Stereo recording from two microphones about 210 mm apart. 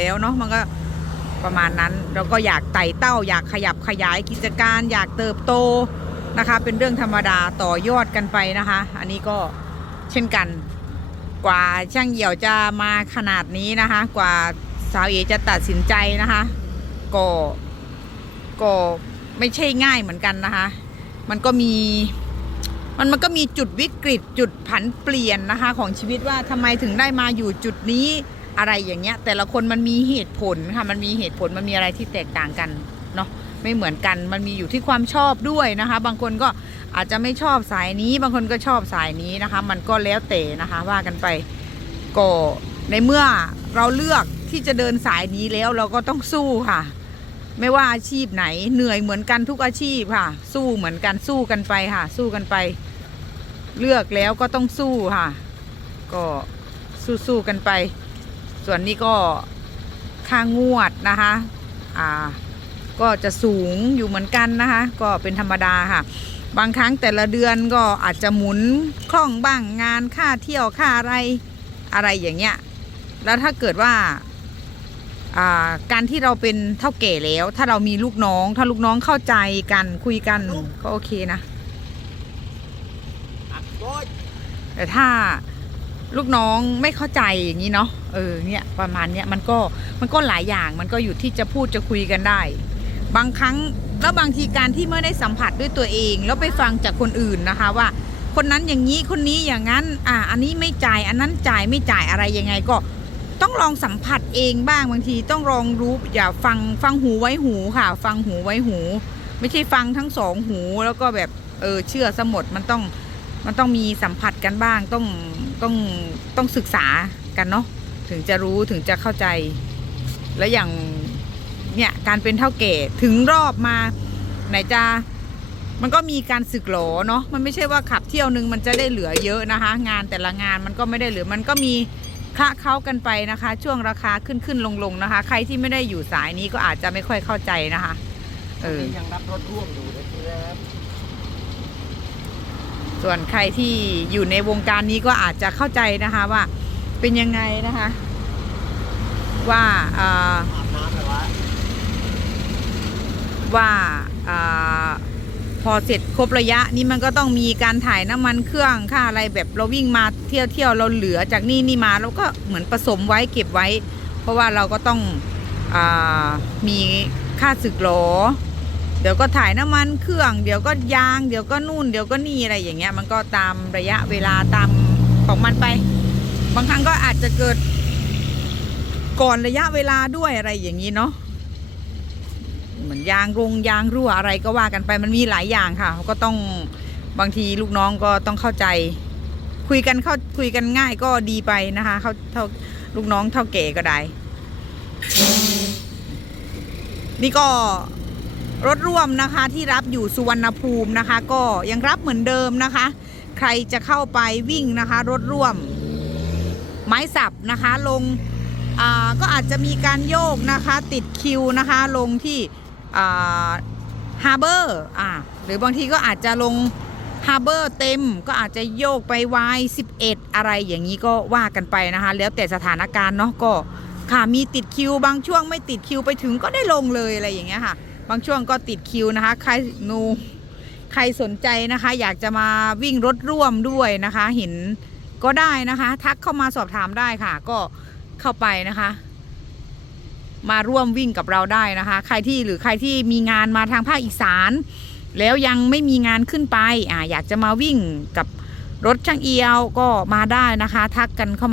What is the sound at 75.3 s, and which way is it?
Speech, centre (ahead or behind).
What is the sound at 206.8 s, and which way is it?
Speech, centre (ahead or behind).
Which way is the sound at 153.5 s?
5° right (ahead or behind).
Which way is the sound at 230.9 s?
15° right (ahead or behind).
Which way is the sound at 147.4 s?
20° right (ahead or behind).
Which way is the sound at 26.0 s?
25° right (ahead or behind).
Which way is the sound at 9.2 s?
20° right (ahead or behind).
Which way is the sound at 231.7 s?
5° right (ahead or behind).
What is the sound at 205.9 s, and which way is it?
Vehicle, 25° left (ahead or behind).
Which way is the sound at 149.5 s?
Centre (ahead or behind).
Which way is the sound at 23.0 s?
5° left (ahead or behind).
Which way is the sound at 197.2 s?
Centre (ahead or behind).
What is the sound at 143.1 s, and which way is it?
Speech, 5° right (ahead or behind).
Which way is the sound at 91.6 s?
5° right (ahead or behind).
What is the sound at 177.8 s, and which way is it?
Vehicle, 45° right (ahead or behind).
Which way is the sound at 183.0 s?
Centre (ahead or behind).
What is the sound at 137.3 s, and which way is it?
Speech, 5° right (ahead or behind).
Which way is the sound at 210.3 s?
Centre (ahead or behind).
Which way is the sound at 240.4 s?
Centre (ahead or behind).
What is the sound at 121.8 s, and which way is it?
Speech, centre (ahead or behind).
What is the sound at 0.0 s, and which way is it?
Speech, 5° right (ahead or behind).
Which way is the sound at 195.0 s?
55° right (ahead or behind).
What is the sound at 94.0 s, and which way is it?
Speech, 5° left (ahead or behind).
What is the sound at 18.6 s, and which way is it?
A woman's voice, 5° right (ahead or behind).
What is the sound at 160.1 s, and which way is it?
Speech, centre (ahead or behind).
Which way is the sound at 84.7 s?
Centre (ahead or behind).